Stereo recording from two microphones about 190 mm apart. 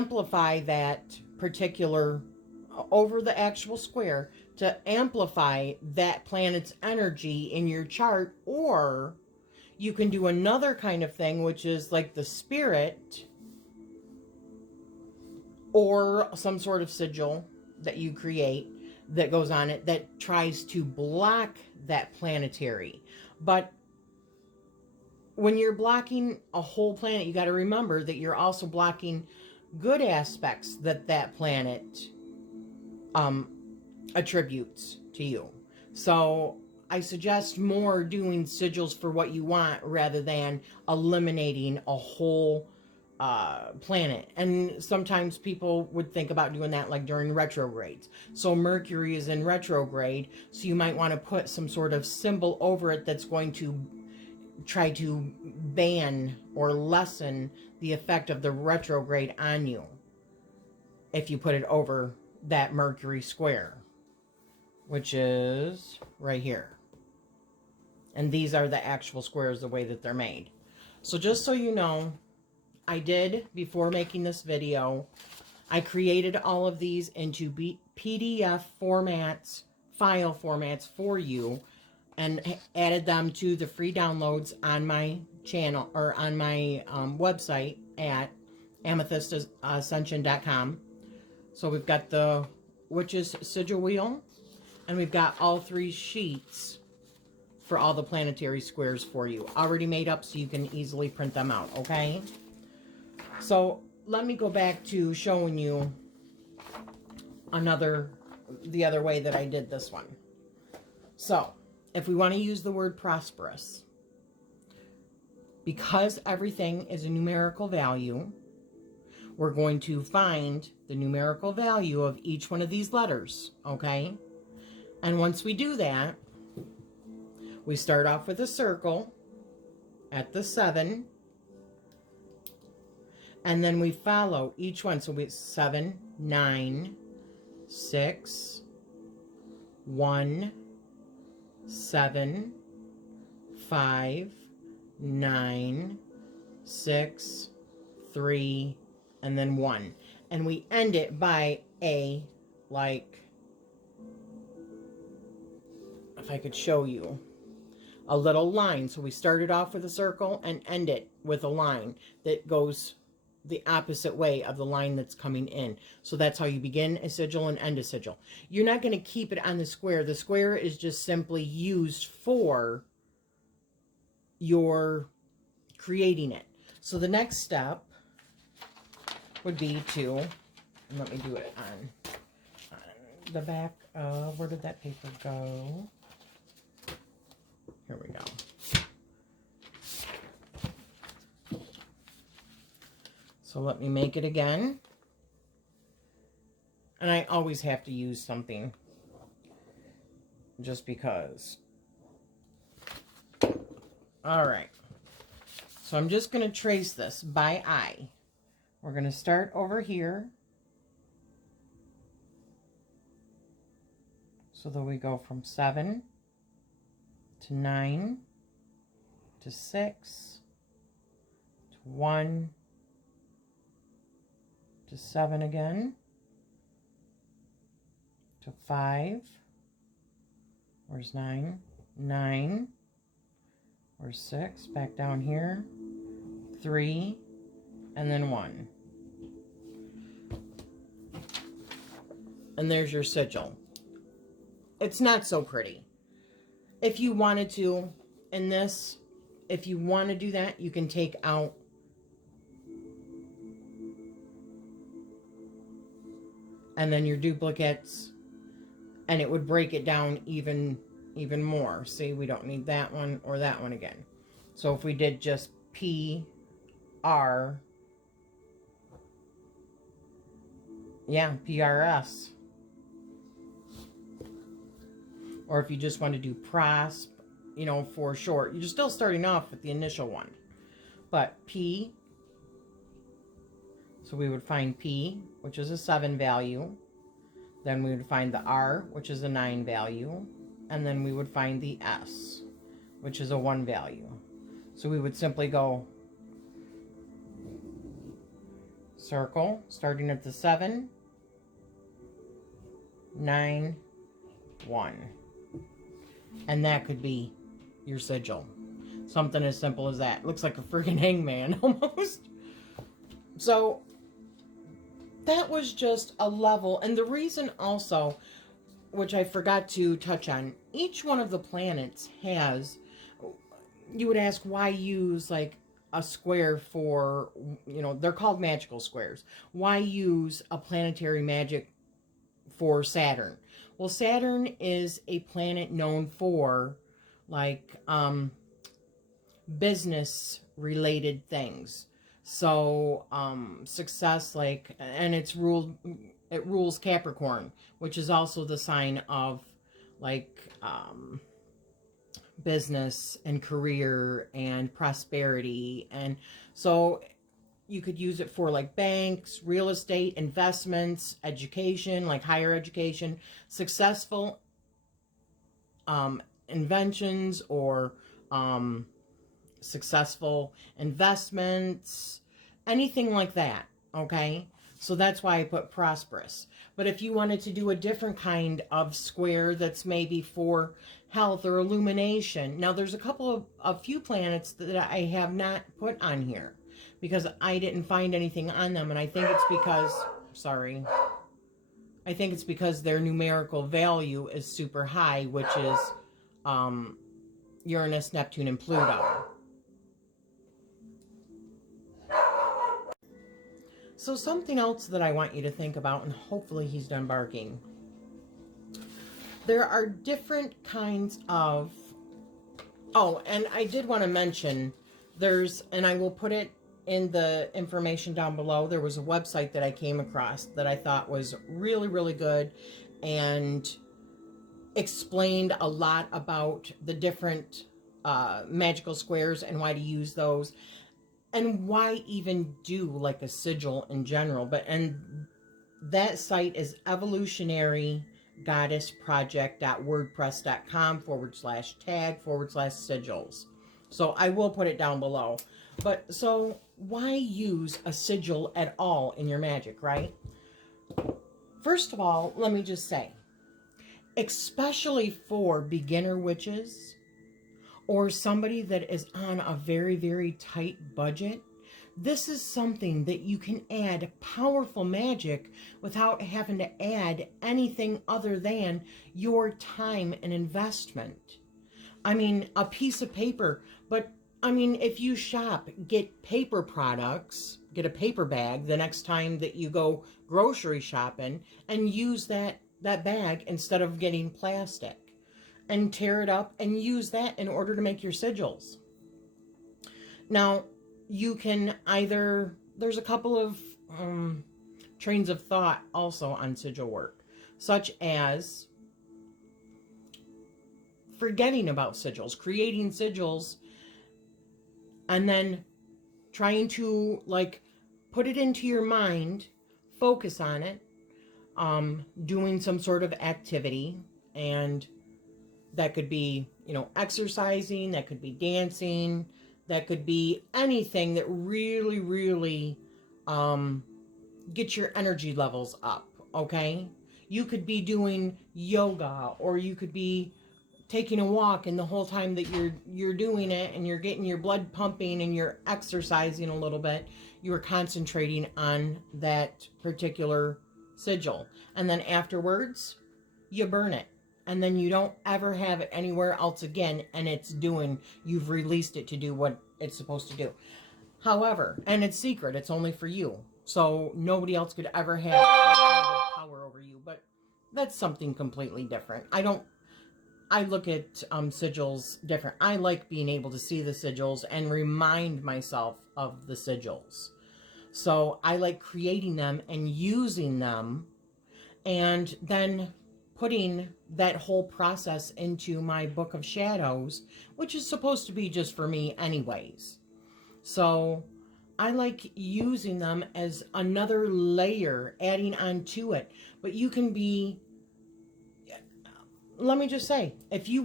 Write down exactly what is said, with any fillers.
amplify that particular, over the actual square, to amplify that planet's energy in your chart. Or you can do another kind of thing, which is like the spirit or some sort of sigil that you create that goes on it that tries to block that planetary. But when you're blocking a whole planet, you got to remember that you're also blocking good aspects that that planet um, attributes to you. So I suggest more doing sigils for what you want rather than eliminating a whole uh, planet. And sometimes people would think about doing that like during retrogrades. So Mercury is in retrograde, so you might want to put some sort of symbol over it that's going to try to ban or lessen the effect of the retrograde on you if you put it over that Mercury square, which is right here. And these are the actual squares the way that they're made. So just so you know, I did, before making this video, I created all of these into P D F formats, file formats for you, and added them to the free downloads on my channel, or on my um, website at amethyst ascension dot com. So we've got the Witch's Sigil Wheel, and we've got all three sheets for all the planetary squares for you, already made up so you can easily print them out, okay? So let me go back to showing you another, the other way that I did this one. So if we want to use the word prosperous, because everything is a numerical value, we're going to find the numerical value of each one of these letters, okay? And once we do that, we start off with a circle at the seven, and then we follow each one. So we seven, nine, six, one, seven, five, nine, six, three, and then one. And we end it by a, like if I could show you, a little line. So we started off with a circle and end it with a line that goes the opposite way of the line that's coming in. So that's how you begin a sigil and end a sigil. You're not going to keep it on the square. The square is just simply used for your creating it. So the next step would be to, and let me do it on, on the back of, where did that paper go? Here we go. So let me make it again. And I always have to use something just because. All right. So I'm just going to trace this by eye. We're going to start over here. So that we go from seven to nine to six to one to seven again to five. Where's nine? Nine. Where's six? Back down here. Three. And then one. And there's your sigil. It's not so pretty. If you wanted to, in this, if you want to do that, you can take out and then your duplicates, and it would break it down even even more. See, we don't need that one or that one again. So if we did just P R, yeah, P R S. Or if you just want to do P R O S P, you know, for short, you're still starting off with the initial one. But P, so we would find P, which is a seven value. Then we would find the R, which is a nine value. And then we would find the S, which is a one value. So we would simply go circle, starting at the seven, nine one. And that could be your sigil. Something as simple as that. Looks like a freaking hangman almost. So that was just a level. And the reason also, which I forgot to touch on, each one of the planets has, you would ask, why use like a square for, you know, they're called magical squares. Why use a planetary magic for Saturn? Well, Saturn is a planet known for like um, business related things. So um, success, like, and it's ruled, it rules Capricorn, which is also the sign of like um, business and career and prosperity. And so you could use it for like banks, real estate, investments, education, like higher education, successful um, inventions or um, successful investments, anything like that. Okay. So that's why I put prosperous. But if you wanted to do a different kind of square that's maybe for health or illumination. Now there's a couple of, a few planets that I have not put on here because I didn't find anything on them. And I think it's because, sorry, I think it's because their numerical value is super high, which is um, Uranus, Neptune, and Pluto. So something else that I want you to think about, and hopefully he's done barking. There are different kinds of, oh, and I did want to mention, there's, and I will put it in the information down below, there was a website that I came across that I thought was really, really good and explained a lot about the different uh, magical squares and why to use those. And why even do like a sigil in general. But and that site is evolutionary goddess project dot wordpress dot com forward slash tag forward slash sigils. So I will put it down below. But so why use a sigil at all in your magic, right? First of all, let me just say, especially for beginner witches, or somebody that is on a very, very tight budget, this is something that you can add powerful magic without having to add anything other than your time and investment. I mean, a piece of paper, but I mean, if you shop, get paper products, get a paper bag the next time that you go grocery shopping and use that, that bag instead of getting plastic. And tear it up and use that in order to make your sigils. Now, you can either, there's a couple of um, trains of thought also on sigil work, such as forgetting about sigils, creating sigils, and then trying to like put it into your mind, focus on it, um, doing some sort of activity, and that could be, you know, exercising, that could be dancing, that could be anything that really, really um, gets your energy levels up, okay? You could be doing yoga, or you could be taking a walk, and the whole time that you're you're doing it and you're getting your blood pumping and you're exercising a little bit, you are concentrating on that particular sigil. And then afterwards, you burn it. And then you don't ever have it anywhere else again, and it's doing, you've released it to do what it's supposed to do. However, and it's secret, it's only for you. So nobody else could ever have that kind of power over you. But that's something completely different. I don't, I look at um, sigils different. I like being able to see the sigils and remind myself of the sigils. So I like creating them and using them, and then putting that whole process into my Book of Shadows, which is supposed to be just for me anyways. So I like using them as another layer, adding on to it. But you can be, let me just say, if you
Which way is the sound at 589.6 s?
35° left (ahead or behind).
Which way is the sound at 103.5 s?
35° left (ahead or behind).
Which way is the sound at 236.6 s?
40° left (ahead or behind).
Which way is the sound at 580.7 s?
30° left (ahead or behind).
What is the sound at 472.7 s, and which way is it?
Speech, 30° left (ahead or behind).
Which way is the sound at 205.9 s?
35° left (ahead or behind).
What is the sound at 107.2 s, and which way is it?
Music, 35° left (ahead or behind).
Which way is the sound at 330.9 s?
40° left (ahead or behind).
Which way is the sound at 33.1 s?
40° left (ahead or behind).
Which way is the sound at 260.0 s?
40° left (ahead or behind).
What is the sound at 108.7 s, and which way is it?
Speech, 35° left (ahead or behind).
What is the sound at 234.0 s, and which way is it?
Speech, 40° left (ahead or behind).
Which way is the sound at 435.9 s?
35° left (ahead or behind).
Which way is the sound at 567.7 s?
30° left (ahead or behind).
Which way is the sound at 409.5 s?
25° left (ahead or behind).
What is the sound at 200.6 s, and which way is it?
Speech, 40° left (ahead or behind).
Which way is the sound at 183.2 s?
40° left (ahead or behind).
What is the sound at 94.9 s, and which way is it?
Speech, 30° left (ahead or behind).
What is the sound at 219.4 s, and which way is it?
Speech, 40° left (ahead or behind).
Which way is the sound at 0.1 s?
35° left (ahead or behind).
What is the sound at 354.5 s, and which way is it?
Speech, 35° left (ahead or behind).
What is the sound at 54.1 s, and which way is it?
Music, 45° left (ahead or behind).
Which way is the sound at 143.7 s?
35° left (ahead or behind).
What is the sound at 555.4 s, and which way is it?
Music, 5° right (ahead or behind).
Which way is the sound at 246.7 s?
30° left (ahead or behind).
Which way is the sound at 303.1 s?
40° left (ahead or behind).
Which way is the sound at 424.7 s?
30° left (ahead or behind).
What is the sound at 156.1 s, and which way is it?
Speech, 35° left (ahead or behind).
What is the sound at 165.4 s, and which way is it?
Speech, 35° left (ahead or behind).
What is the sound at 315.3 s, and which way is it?
Speech, 35° left (ahead or behind).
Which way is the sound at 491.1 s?
40° left (ahead or behind).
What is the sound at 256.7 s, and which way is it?
Speech, 40° left (ahead or behind).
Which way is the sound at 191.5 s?
25° left (ahead or behind).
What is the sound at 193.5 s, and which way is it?
Speech, 30° left (ahead or behind).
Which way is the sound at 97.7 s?
35° left (ahead or behind).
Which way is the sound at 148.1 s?
35° left (ahead or behind).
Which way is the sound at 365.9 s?
40° left (ahead or behind).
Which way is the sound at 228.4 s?
40° left (ahead or behind).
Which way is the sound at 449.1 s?
35° left (ahead or behind).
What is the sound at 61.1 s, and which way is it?
Speech, 40° left (ahead or behind).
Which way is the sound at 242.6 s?
30° left (ahead or behind).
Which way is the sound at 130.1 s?
35° left (ahead or behind).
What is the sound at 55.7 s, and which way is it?
A woman's voice, 40° left (ahead or behind).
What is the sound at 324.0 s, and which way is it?
Speech, 45° left (ahead or behind).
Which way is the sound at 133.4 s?
35° left (ahead or behind).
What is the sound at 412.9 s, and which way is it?
A woman's voice, 30° left (ahead or behind).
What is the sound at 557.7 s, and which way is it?
Speech, 30° left (ahead or behind).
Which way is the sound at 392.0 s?
35° left (ahead or behind).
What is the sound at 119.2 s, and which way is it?
Speech, 30° left (ahead or behind).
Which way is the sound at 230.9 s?
40° left (ahead or behind).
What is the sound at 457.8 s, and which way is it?
Speech, 40° left (ahead or behind).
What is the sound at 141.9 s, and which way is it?
Speech, 35° left (ahead or behind).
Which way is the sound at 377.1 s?
20° left (ahead or behind).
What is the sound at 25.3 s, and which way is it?
Speech, 40° left (ahead or behind).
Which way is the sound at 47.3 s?
40° left (ahead or behind).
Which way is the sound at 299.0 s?
40° left (ahead or behind).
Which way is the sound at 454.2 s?
35° left (ahead or behind).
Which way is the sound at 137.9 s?
35° left (ahead or behind).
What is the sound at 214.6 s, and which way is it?
Speech, 40° left (ahead or behind).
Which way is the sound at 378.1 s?
40° left (ahead or behind).